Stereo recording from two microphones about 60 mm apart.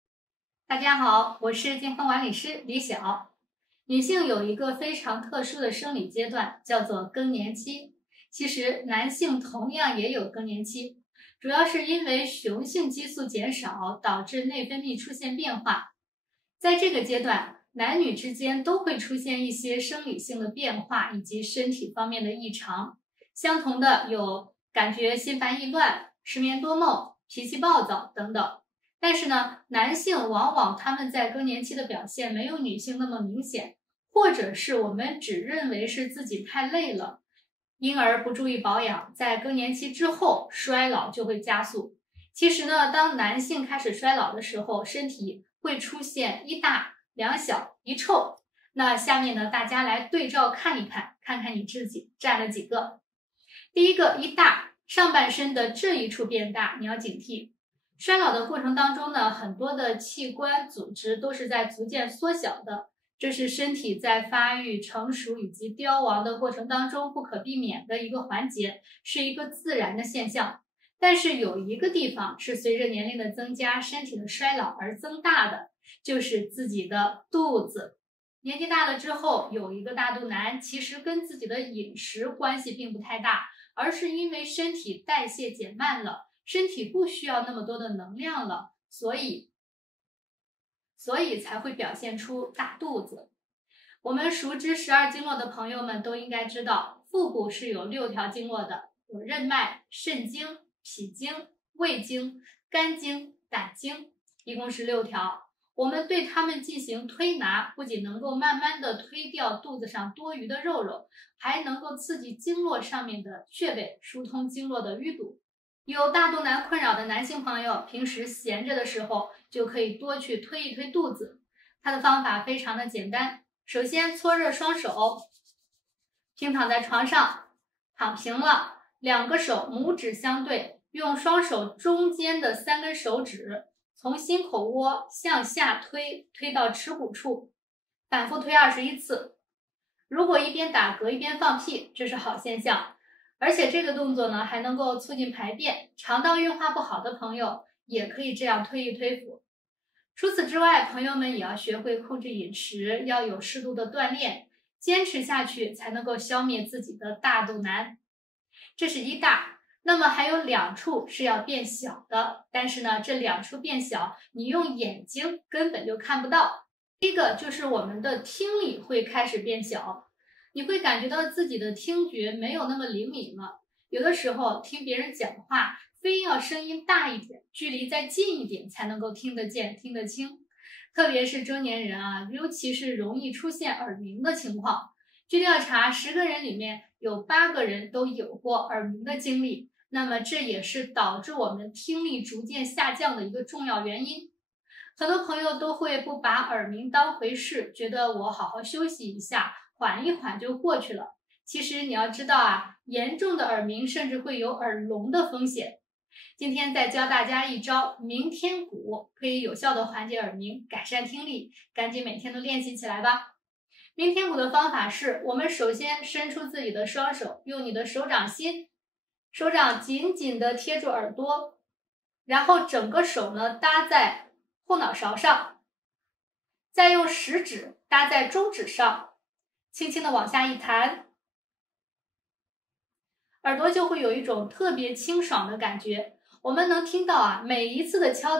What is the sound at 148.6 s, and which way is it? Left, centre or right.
A woman's voice, right.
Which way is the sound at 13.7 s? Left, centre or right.
Centre.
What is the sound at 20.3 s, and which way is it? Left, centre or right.
Speech, centre.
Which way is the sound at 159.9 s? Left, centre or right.
Centre.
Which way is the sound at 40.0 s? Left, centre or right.
Right.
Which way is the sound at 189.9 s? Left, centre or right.
Centre.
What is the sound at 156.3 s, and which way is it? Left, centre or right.
A woman's voice, centre.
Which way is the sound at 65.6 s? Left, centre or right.
Centre.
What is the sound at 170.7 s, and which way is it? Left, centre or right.
A woman's voice, centre.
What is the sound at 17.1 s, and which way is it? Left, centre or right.
A woman's voice, centre.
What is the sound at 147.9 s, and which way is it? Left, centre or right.
A woman's voice, right.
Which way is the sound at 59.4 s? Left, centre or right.
Right.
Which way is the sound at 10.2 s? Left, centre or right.
Centre.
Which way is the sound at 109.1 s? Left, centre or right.
Centre.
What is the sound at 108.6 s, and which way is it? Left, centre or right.
Speech, right.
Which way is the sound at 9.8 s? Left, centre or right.
Centre.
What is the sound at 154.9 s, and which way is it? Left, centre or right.
A woman's voice, centre.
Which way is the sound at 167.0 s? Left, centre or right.
Centre.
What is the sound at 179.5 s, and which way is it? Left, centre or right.
A woman's voice, centre.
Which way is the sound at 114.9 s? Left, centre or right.
Centre.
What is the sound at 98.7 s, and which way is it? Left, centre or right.
A woman's voice, centre.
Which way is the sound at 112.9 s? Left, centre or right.
Centre.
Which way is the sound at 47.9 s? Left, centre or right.
Centre.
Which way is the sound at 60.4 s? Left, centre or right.
Centre.